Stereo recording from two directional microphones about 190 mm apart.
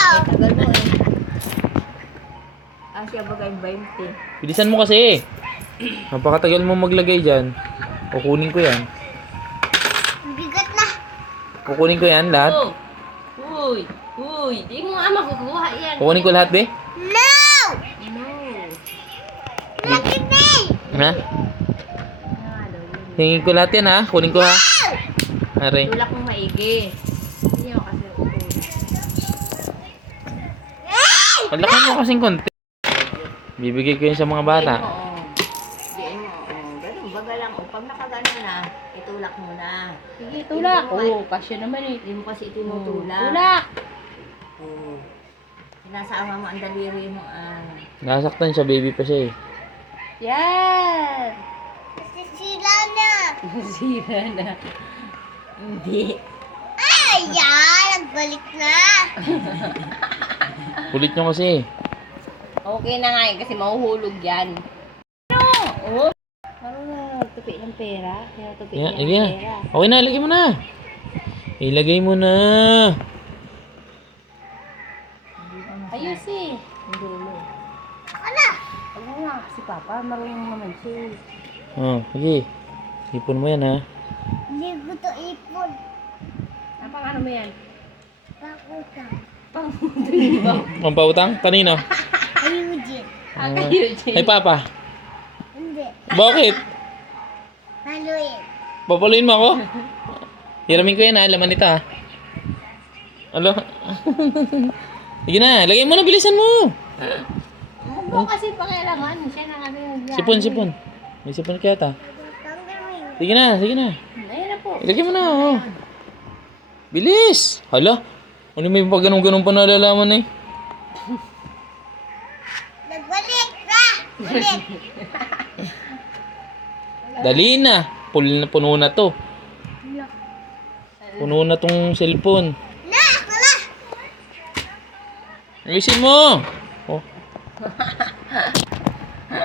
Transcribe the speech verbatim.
Tagal mo eh. Ah, siya bagay twenty. Bilisan mo kasi. Napakatagal mo maglagay dyan. Kukunin ko yan. Bigat na. Kukunin ko yan lahat. Oh. Uy, uy. Di mo nga makukuha yan. Kukunin ko lahat, be? No! No. Lagi, be! Ha? Hingin ko lahat yan, ha? Kunin ko, ha? Aray. Tulak mong maigi. Hindi ako kasi upo. Palaki mo kasing konti. Bibigay ko yun sa mga bata. Diyan mo, oo. Ganun, baga lang. O, pag nakagano na, itulak mo na. Sige, tulak. Oo, kasya naman eh. Hindi mo kasi itinutulak. Tulak! Oo. Sinasama mo ang daliri mo, ah. Nasaktan siya, baby pa siya eh. Yan! Nasisira na! Nasisira na. Hindi. Ay, yan! Nagbalik na! Kulit nyo kasi. Okay na nga yun kasi mahuhulog yan. Ano? Oh. Parang tupi ng pera. Kaya tupi yeah, ng yeah. pera. Okay na, ilagay mo na. Ilagay mo na. Ayos eh. Hindi mo. Ano? Ano nga si Papa, marunong naman siya. Oh, sige. Ipon mo yan ha. Hindi ko to ipon. Ah, pang ano mo yan? Pang-utang. Pang-utang? Pang-pautang? Kanino? Kay Eugene. Ah, kay Eugene. Kay Papa? Hindi. Bakit? Paluin. Papaluin mo ako? Hiramin ko yan ha, laman nito ha. Alo? Sige na, lagay mo na, bilisan mo. Huwag mo kasi pakialaman. Siya na kami yung sipon, sipon. May sipon kaya ta. Sige na, sige na. Ayun na po. Ilagay mo na, oh. Bilis! Hala, ano may pag ganun-ganun pa nalalaman eh. Nagbalik na! Balik! Dali na. Puno na, puno na to. Puno na tong cellphone. Na! Wala! Ayusin mo! Oh.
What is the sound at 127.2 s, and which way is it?
A man's voice, 30° left (ahead or behind).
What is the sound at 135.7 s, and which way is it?
A man's voice, 25° left (ahead or behind).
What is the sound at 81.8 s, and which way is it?
Speech, 30° left (ahead or behind).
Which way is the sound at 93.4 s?
30° left (ahead or behind).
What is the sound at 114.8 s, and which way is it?
Speech, 20° left (ahead or behind).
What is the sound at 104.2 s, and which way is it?
Speech, 35° left (ahead or behind).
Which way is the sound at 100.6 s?
40° left (ahead or behind).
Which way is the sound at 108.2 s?
25° left (ahead or behind).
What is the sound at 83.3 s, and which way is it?
Speech, 35° left (ahead or behind).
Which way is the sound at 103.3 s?
20° left (ahead or behind).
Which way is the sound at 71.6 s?
35° left (ahead or behind).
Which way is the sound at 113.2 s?
35° left (ahead or behind).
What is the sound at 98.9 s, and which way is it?
Speech, 30° left (ahead or behind).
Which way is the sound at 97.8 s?
10° left (ahead or behind).